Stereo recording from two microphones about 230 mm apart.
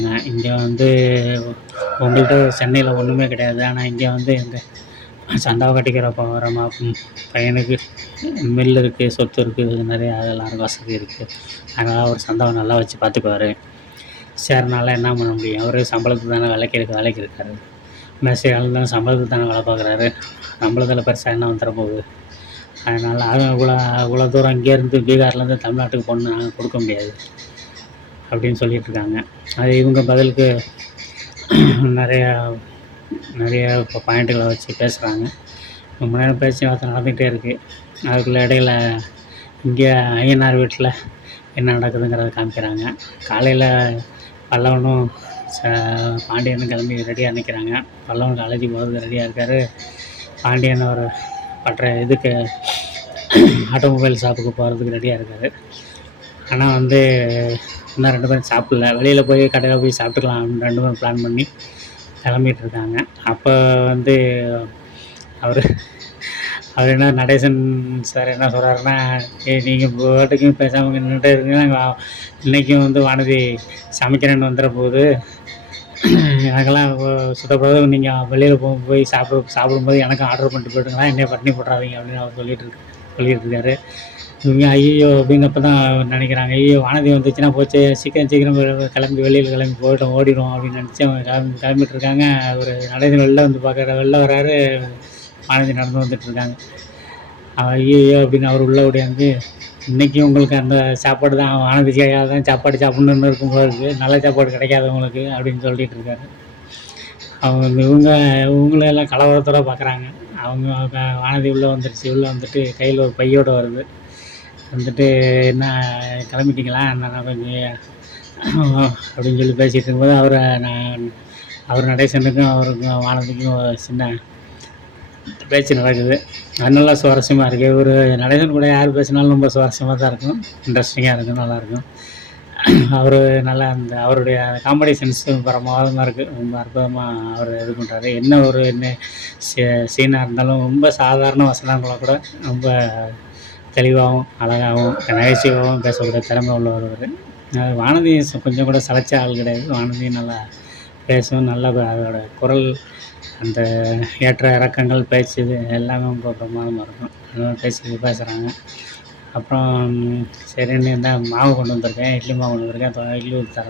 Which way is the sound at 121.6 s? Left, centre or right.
Left.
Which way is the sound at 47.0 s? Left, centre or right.
Left.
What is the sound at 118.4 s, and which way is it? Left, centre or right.
Speech, left.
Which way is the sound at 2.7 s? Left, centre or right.
Left.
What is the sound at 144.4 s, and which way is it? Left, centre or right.
Speech, left.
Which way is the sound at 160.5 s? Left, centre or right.
Left.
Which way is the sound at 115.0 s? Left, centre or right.
Left.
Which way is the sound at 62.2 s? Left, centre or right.
Left.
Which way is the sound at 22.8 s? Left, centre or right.
Left.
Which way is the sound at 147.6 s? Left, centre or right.
Left.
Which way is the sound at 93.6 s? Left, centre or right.
Left.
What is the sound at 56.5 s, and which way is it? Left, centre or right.
Speech, left.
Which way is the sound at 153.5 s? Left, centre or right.
Left.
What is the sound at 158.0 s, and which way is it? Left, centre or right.
Speech, left.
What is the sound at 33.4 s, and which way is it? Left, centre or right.
Speech, left.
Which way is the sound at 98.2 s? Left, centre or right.
Left.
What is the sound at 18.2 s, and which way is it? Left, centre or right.
Speech, left.